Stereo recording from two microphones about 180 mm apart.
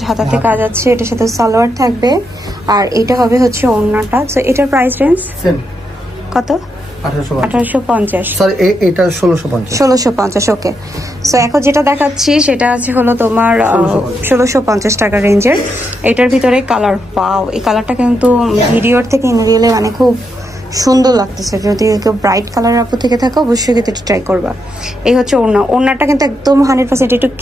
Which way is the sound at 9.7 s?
20° right (ahead or behind).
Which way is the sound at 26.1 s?
20° right (ahead or behind).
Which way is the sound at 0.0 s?
Centre (ahead or behind).